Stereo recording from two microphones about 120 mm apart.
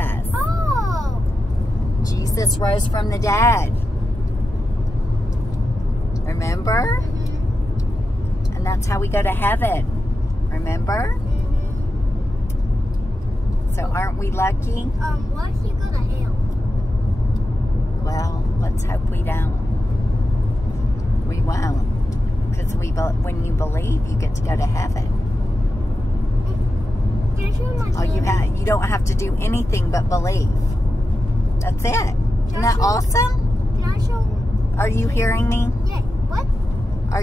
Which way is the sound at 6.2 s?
25° left (ahead or behind).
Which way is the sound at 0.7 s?
30° right (ahead or behind).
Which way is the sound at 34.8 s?
20° left (ahead or behind).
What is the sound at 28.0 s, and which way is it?
Speech, 25° left (ahead or behind).